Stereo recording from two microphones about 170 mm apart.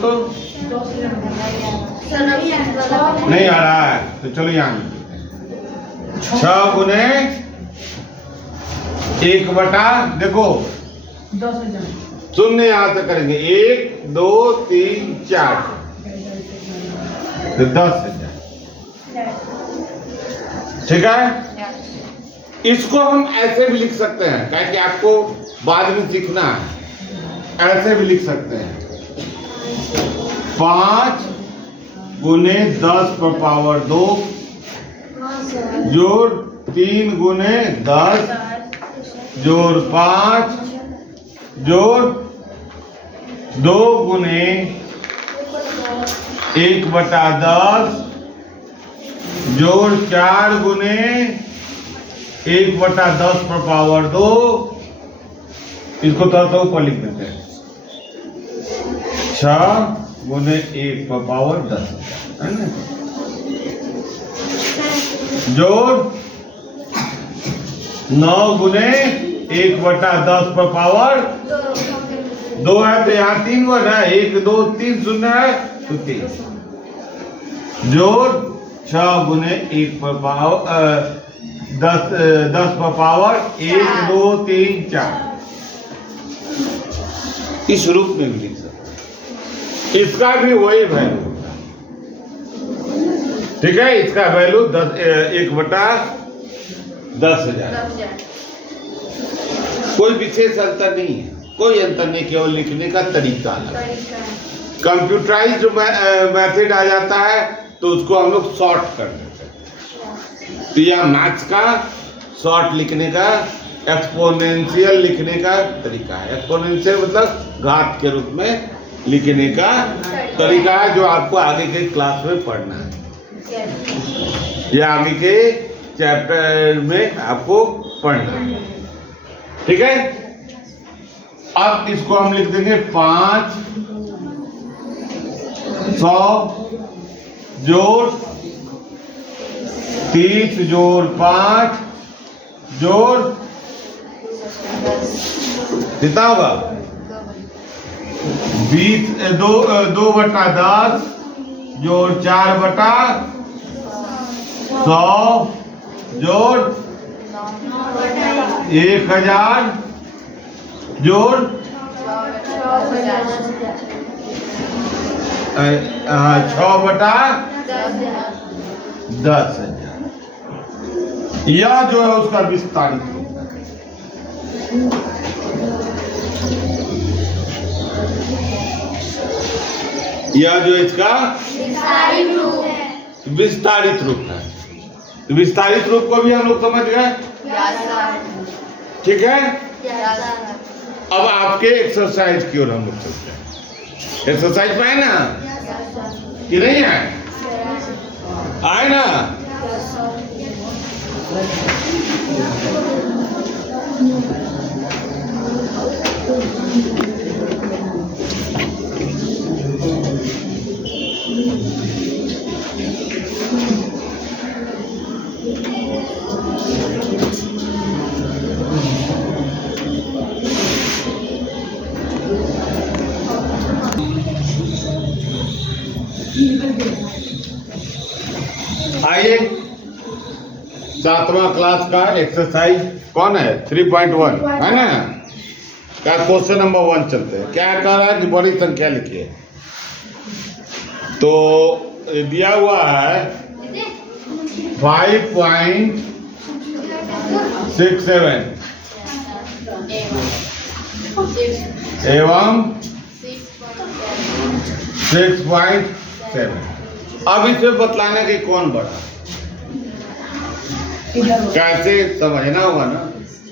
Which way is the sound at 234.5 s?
30° right (ahead or behind).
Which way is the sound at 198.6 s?
40° left (ahead or behind).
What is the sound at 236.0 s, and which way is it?
Speech, 50° right (ahead or behind).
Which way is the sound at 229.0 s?
65° left (ahead or behind).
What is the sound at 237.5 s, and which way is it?
A man's voice, 35° right (ahead or behind).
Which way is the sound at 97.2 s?
40° right (ahead or behind).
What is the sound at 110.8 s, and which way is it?
A man's voice, 40° right (ahead or behind).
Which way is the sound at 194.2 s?
55° left (ahead or behind).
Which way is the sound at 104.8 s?
25° right (ahead or behind).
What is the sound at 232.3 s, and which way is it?
A man's voice, 20° left (ahead or behind).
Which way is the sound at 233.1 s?
Centre (ahead or behind).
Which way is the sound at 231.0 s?
60° left (ahead or behind).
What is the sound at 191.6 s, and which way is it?
A man's voice, 60° left (ahead or behind).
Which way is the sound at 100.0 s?
40° right (ahead or behind).